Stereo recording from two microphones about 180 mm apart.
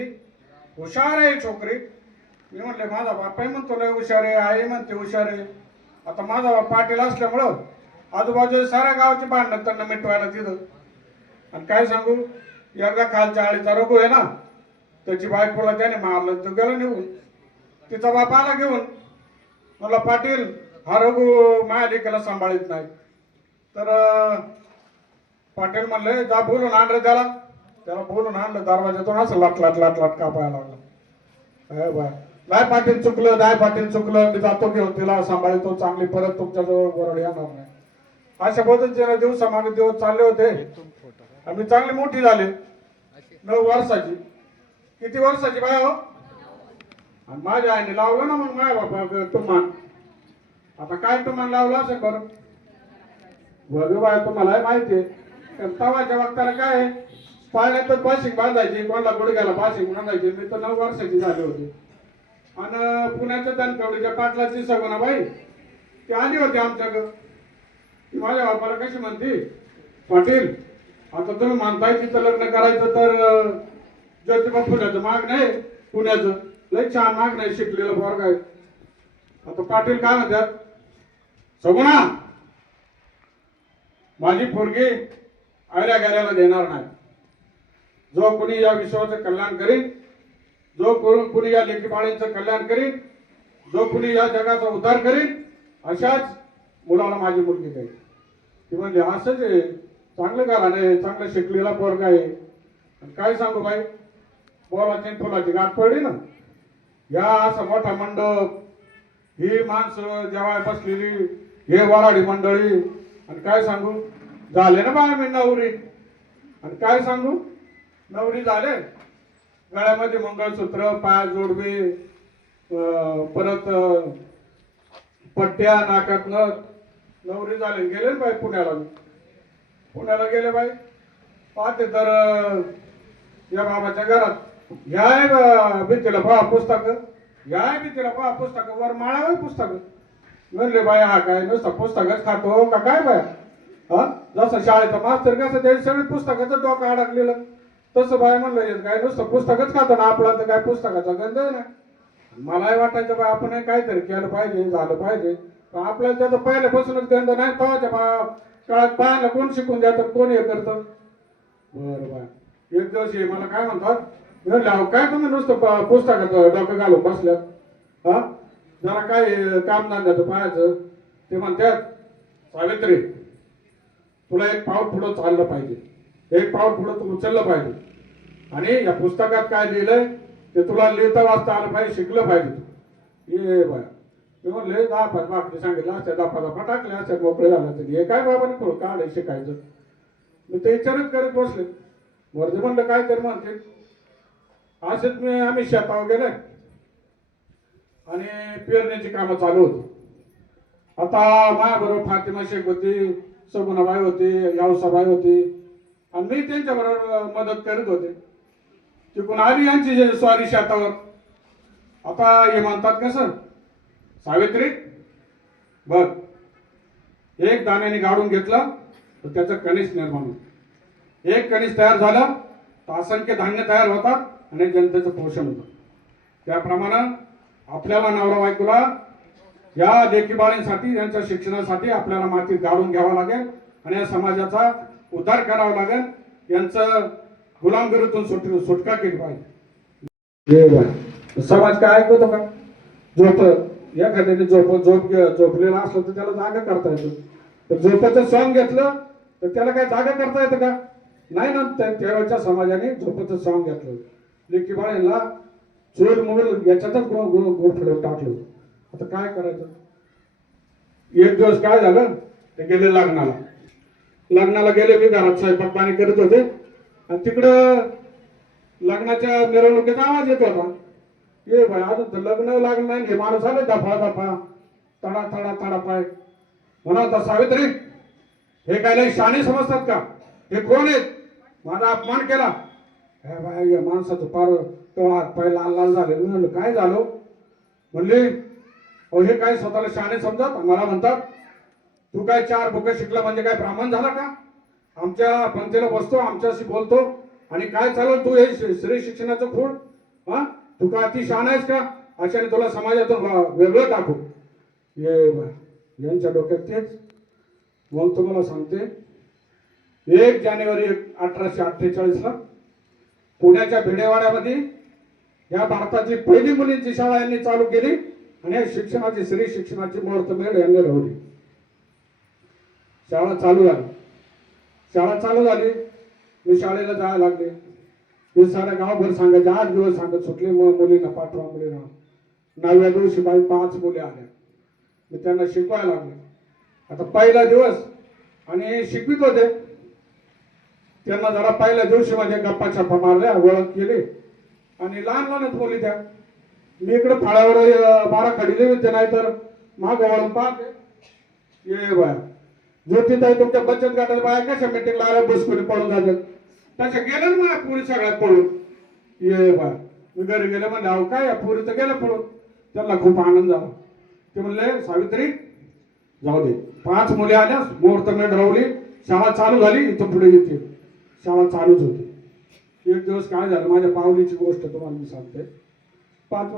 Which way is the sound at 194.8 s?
25° right (ahead or behind).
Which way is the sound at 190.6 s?
25° right (ahead or behind).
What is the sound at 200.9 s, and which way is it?
A man's voice, 25° right (ahead or behind).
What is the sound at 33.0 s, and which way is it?
A man's voice, 25° right (ahead or behind).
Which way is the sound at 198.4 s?
25° right (ahead or behind).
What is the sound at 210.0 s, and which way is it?
A man's voice, 25° right (ahead or behind).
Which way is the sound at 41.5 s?
5° right (ahead or behind).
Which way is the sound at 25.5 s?
35° right (ahead or behind).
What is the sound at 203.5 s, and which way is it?
A man's voice, 30° right (ahead or behind).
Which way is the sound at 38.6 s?
15° right (ahead or behind).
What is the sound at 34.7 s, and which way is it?
A man's voice, 25° right (ahead or behind).